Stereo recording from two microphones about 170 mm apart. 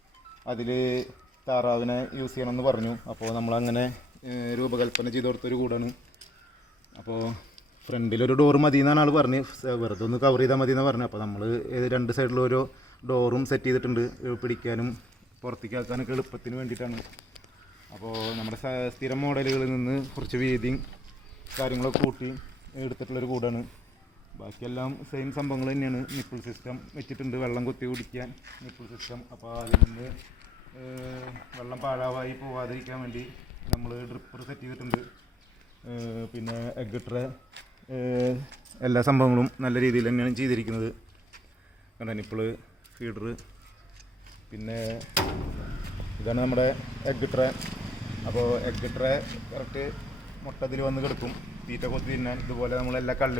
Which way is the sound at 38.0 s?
65° right (ahead or behind).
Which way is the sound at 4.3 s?
70° left (ahead or behind).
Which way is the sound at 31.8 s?
5° left (ahead or behind).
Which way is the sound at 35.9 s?
10° left (ahead or behind).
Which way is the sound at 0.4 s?
10° left (ahead or behind).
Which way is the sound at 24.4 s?
10° left (ahead or behind).